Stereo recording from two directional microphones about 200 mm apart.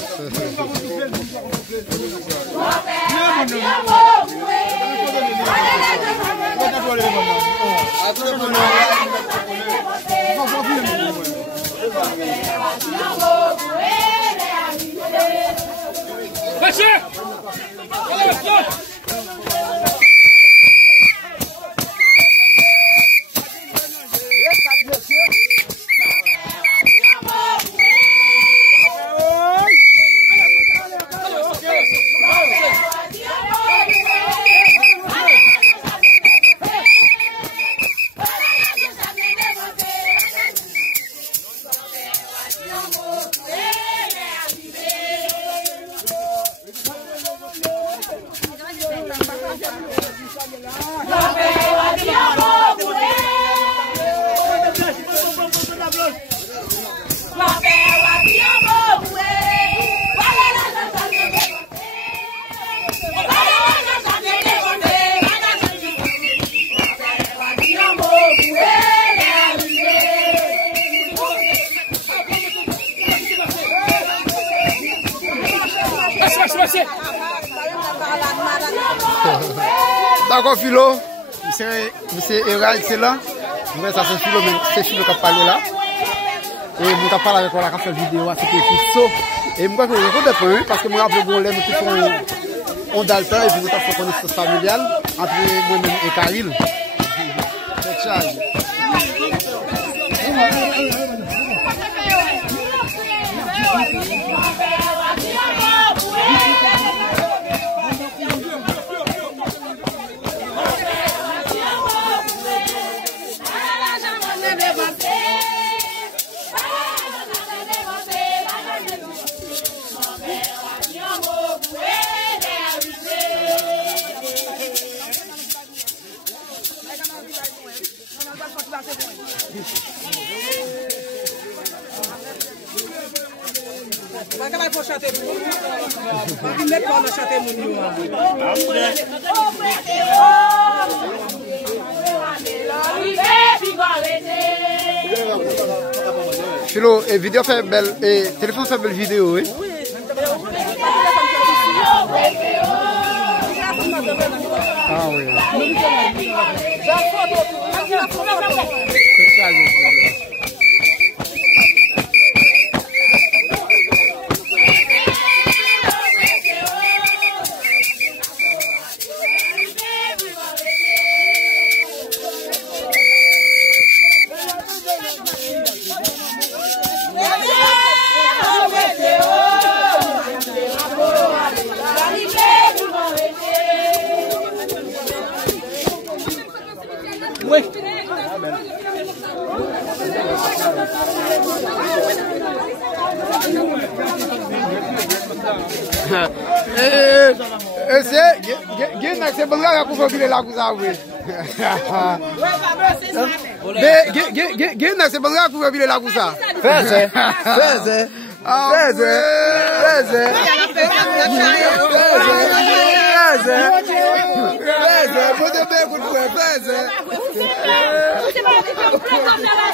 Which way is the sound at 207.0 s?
5° left (ahead or behind).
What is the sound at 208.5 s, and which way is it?
Speech, 5° left (ahead or behind).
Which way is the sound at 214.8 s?
30° right (ahead or behind).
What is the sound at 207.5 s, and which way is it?
Speech, 30° left (ahead or behind).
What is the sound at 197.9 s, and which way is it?
A man's voice, centre (ahead or behind).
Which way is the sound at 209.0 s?
Centre (ahead or behind).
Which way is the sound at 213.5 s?
10° left (ahead or behind).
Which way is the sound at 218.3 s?
45° right (ahead or behind).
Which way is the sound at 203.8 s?
Centre (ahead or behind).